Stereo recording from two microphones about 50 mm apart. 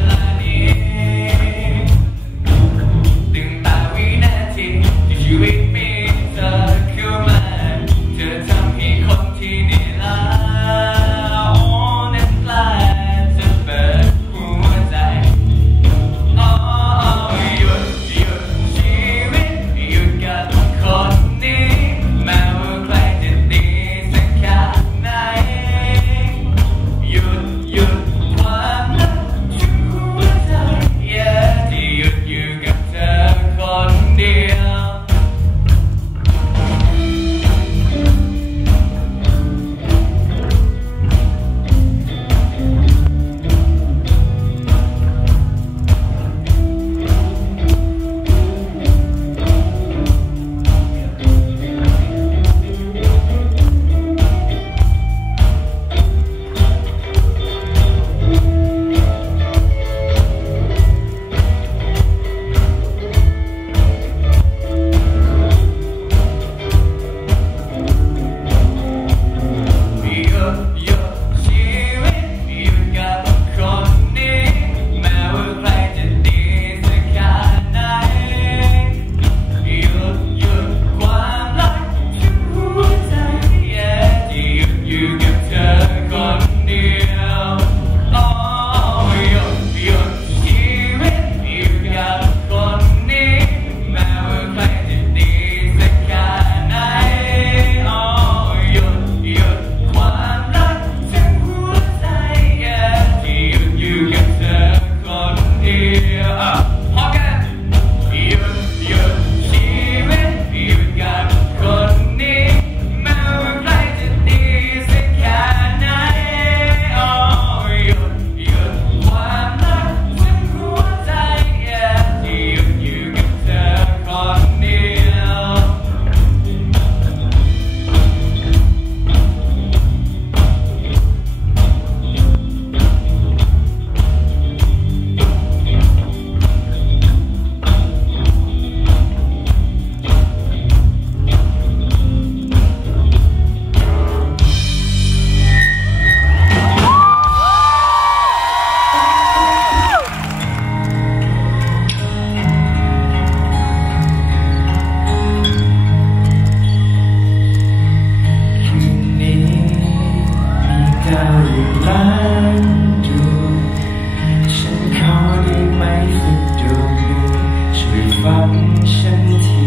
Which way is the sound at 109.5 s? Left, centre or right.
Left.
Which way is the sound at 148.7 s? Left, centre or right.
Centre.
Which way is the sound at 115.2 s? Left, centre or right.
Left.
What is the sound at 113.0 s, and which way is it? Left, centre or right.
Music, left.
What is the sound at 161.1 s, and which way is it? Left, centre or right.
Mantra, left.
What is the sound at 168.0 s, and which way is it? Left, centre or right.
Music, left.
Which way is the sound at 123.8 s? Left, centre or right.
Left.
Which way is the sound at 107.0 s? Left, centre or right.
Left.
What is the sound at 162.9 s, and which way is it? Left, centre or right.
Music, left.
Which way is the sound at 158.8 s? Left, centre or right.
Left.